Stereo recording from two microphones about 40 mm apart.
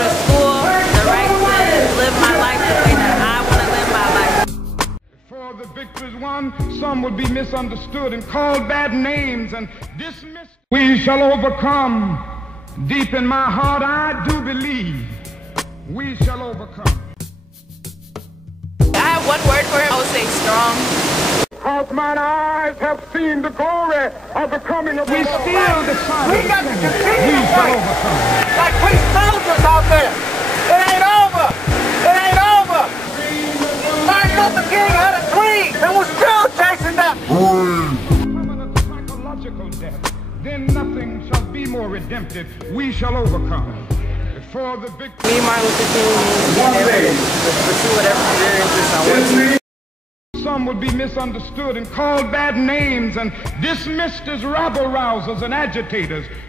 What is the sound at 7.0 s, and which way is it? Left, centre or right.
Speech, left.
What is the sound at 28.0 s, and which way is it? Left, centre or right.
Speech, left.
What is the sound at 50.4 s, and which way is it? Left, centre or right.
Speech, left.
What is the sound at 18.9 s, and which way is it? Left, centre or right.
Music, centre.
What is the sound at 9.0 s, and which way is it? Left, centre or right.
A man's voice, left.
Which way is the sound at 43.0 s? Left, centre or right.
Left.